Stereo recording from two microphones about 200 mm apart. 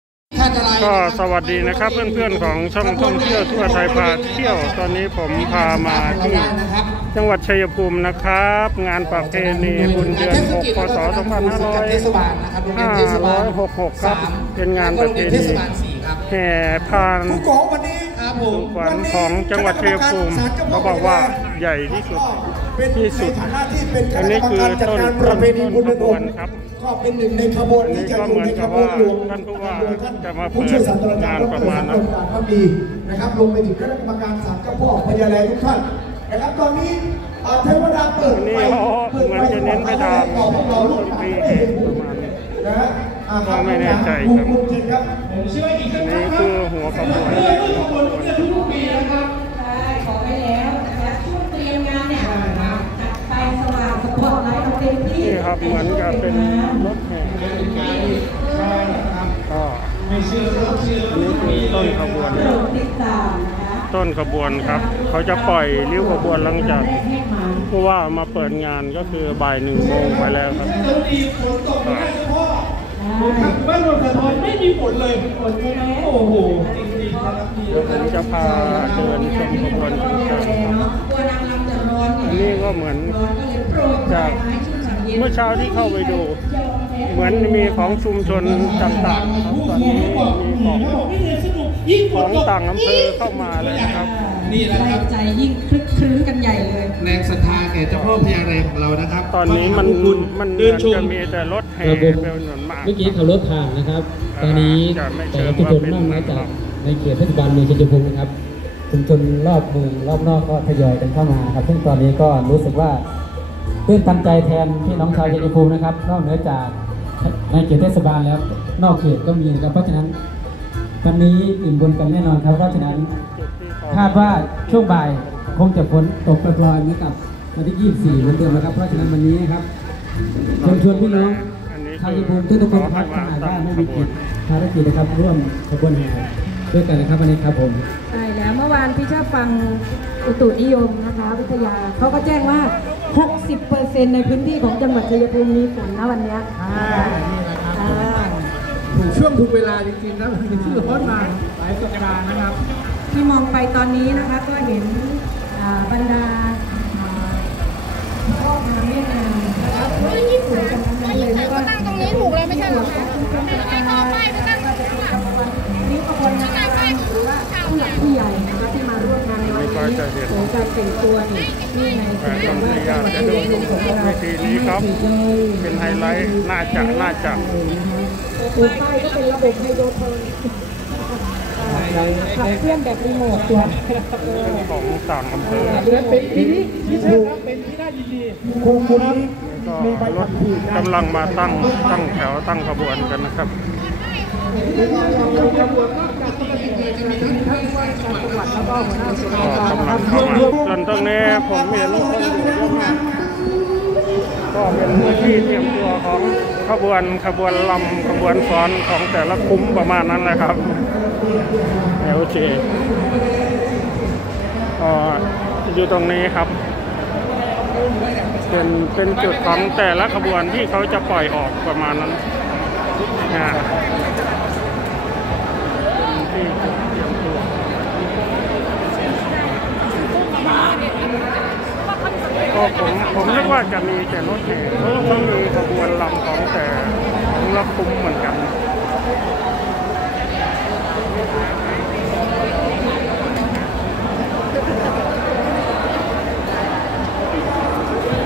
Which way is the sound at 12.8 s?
15° left (ahead or behind).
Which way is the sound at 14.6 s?
20° left (ahead or behind).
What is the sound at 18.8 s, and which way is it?
Speech, 5° left (ahead or behind).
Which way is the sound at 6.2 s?
35° right (ahead or behind).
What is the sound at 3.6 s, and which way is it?
Speech, centre (ahead or behind).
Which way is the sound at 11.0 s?
10° left (ahead or behind).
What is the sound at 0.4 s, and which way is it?
Speech, 25° right (ahead or behind).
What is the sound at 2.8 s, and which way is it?
Speech, 30° right (ahead or behind).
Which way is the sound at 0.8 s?
5° right (ahead or behind).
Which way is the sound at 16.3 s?
10° left (ahead or behind).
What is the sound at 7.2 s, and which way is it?
Speech, 10° left (ahead or behind).